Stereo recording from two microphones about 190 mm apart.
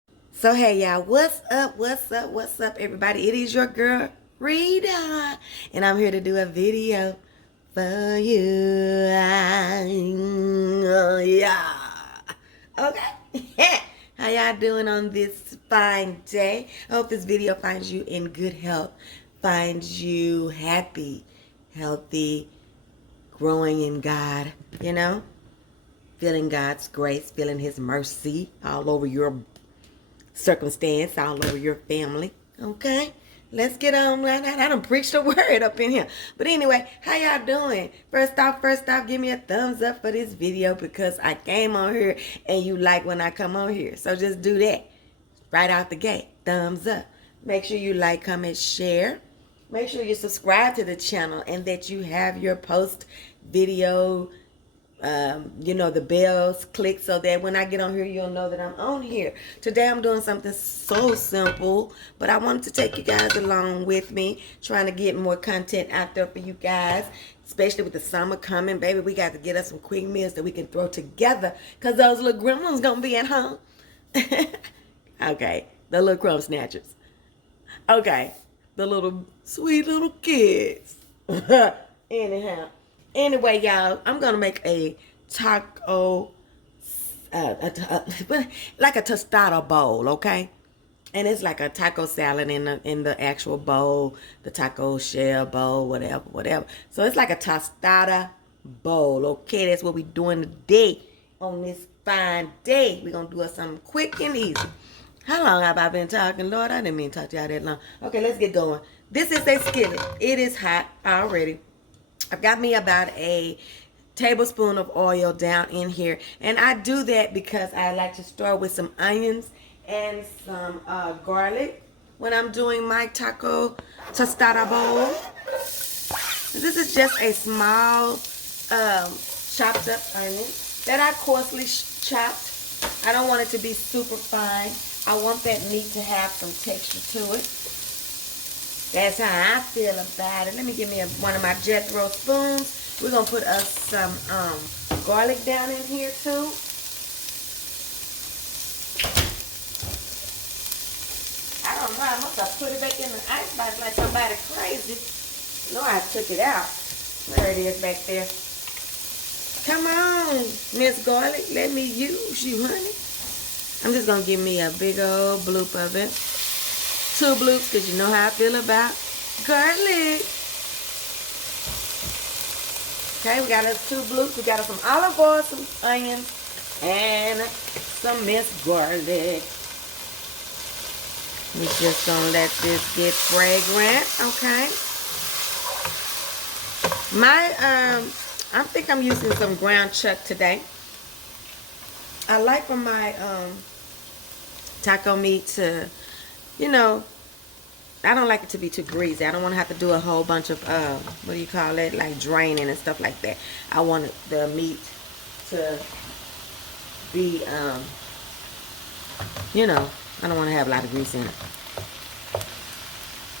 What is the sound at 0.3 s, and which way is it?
A woman's voice, 50° left (ahead or behind).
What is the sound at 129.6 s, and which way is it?
Speech, 60° left (ahead or behind).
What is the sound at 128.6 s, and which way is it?
Frying, 55° left (ahead or behind).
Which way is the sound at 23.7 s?
60° left (ahead or behind).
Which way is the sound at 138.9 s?
45° left (ahead or behind).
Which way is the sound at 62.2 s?
50° left (ahead or behind).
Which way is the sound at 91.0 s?
45° left (ahead or behind).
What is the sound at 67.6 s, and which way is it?
Speech, 60° left (ahead or behind).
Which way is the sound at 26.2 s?
55° left (ahead or behind).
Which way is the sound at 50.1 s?
50° left (ahead or behind).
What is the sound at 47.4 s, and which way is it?
Speech, 45° left (ahead or behind).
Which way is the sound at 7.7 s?
60° left (ahead or behind).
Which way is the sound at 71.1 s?
45° left (ahead or behind).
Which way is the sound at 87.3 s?
40° left (ahead or behind).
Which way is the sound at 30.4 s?
45° left (ahead or behind).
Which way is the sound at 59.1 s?
50° left (ahead or behind).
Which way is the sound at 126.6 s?
65° left (ahead or behind).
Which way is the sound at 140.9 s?
60° left (ahead or behind).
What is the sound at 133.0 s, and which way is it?
Sizzle, 60° left (ahead or behind).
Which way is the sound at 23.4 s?
55° left (ahead or behind).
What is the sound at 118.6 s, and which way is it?
Speech, 55° left (ahead or behind).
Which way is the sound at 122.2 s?
60° left (ahead or behind).